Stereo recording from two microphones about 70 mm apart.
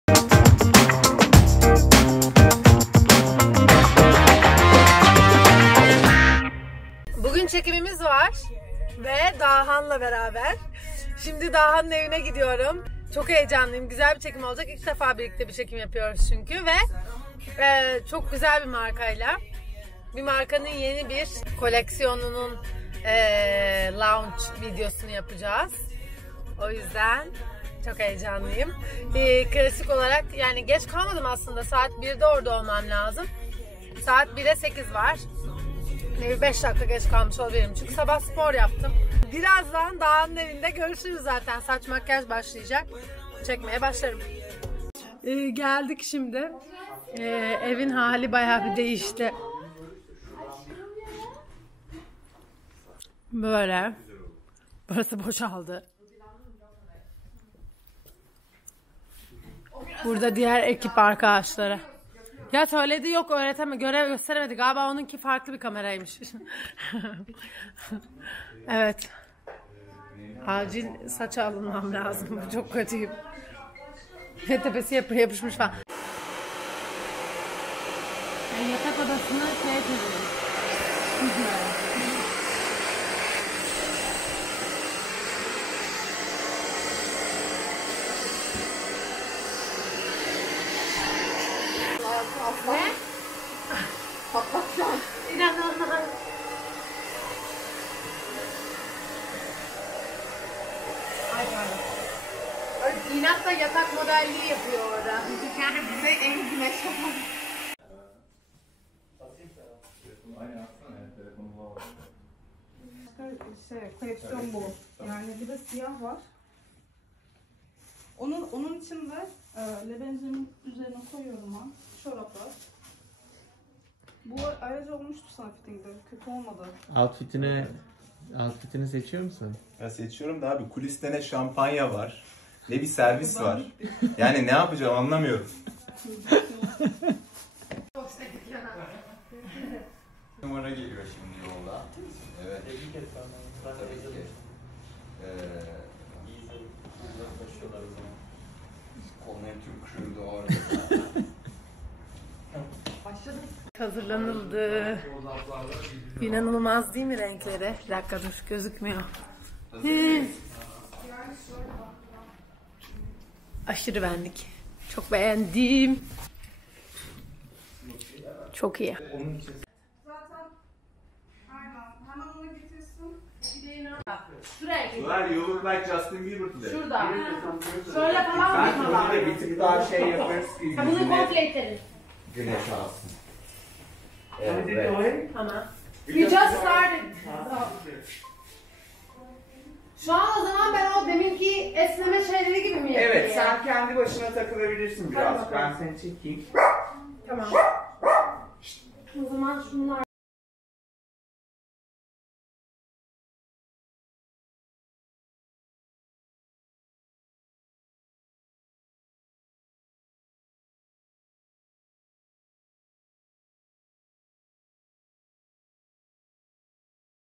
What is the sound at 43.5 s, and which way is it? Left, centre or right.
A woman's voice, centre.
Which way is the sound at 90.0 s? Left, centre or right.
Right.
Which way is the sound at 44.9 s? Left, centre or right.
Centre.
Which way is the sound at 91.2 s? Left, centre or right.
Centre.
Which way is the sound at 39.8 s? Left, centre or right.
Left.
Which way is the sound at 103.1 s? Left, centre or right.
Centre.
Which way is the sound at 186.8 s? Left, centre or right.
Left.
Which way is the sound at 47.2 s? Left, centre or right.
Centre.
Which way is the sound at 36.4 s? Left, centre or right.
Centre.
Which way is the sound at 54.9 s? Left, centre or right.
Left.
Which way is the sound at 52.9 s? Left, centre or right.
Centre.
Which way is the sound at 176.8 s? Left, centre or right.
Left.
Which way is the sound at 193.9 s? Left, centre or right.
Centre.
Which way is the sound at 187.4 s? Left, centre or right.
Centre.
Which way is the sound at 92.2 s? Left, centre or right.
Centre.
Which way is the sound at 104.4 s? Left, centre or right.
Centre.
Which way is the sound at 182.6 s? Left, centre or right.
Centre.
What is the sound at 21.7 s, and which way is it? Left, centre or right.
A woman's voice, centre.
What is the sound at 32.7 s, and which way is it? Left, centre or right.
A woman's voice, centre.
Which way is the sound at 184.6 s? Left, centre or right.
Centre.